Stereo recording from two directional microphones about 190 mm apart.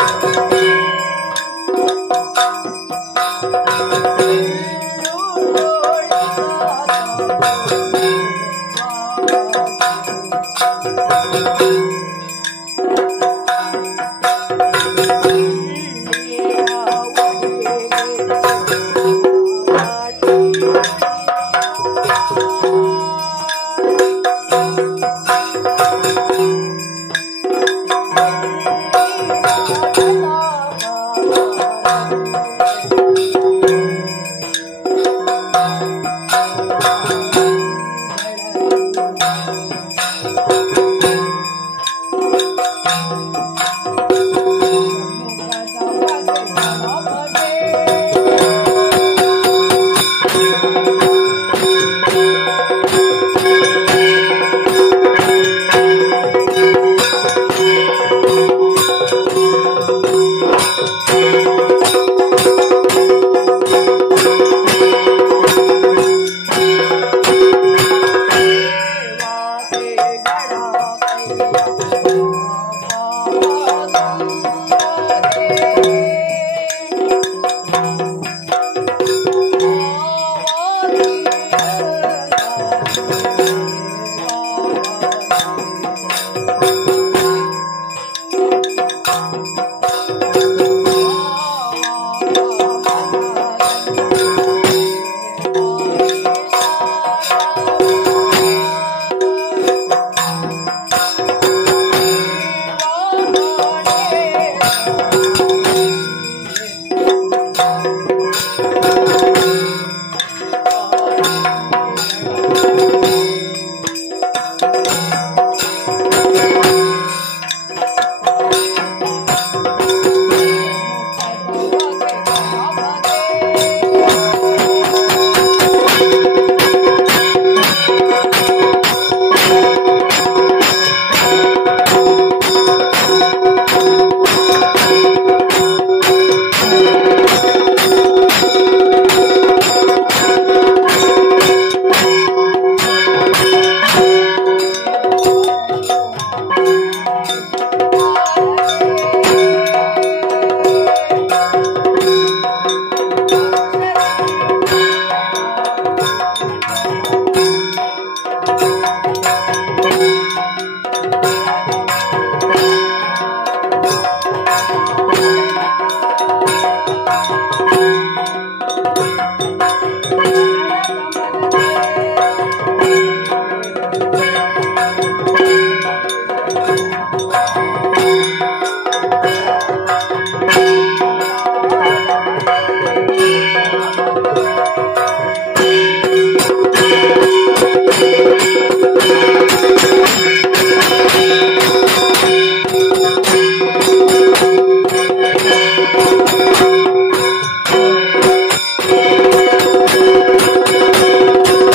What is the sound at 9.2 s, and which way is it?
Music, 20° left (ahead or behind).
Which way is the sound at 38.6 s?
20° left (ahead or behind).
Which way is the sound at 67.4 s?
15° right (ahead or behind).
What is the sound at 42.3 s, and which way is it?
Music, 25° left (ahead or behind).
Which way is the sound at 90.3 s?
35° left (ahead or behind).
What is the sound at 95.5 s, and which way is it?
Music, 30° left (ahead or behind).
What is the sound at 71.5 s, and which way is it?
Music, 20° left (ahead or behind).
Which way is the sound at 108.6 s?
30° left (ahead or behind).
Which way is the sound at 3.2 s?
25° left (ahead or behind).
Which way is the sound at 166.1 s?
30° left (ahead or behind).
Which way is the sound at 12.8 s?
15° left (ahead or behind).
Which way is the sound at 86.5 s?
30° left (ahead or behind).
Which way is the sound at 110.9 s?
30° left (ahead or behind).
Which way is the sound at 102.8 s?
25° left (ahead or behind).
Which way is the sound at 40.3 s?
20° left (ahead or behind).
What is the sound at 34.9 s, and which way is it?
Music, 25° left (ahead or behind).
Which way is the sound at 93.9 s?
35° left (ahead or behind).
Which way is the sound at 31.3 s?
25° left (ahead or behind).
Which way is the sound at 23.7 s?
20° right (ahead or behind).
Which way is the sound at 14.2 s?
15° left (ahead or behind).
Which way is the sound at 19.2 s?
20° right (ahead or behind).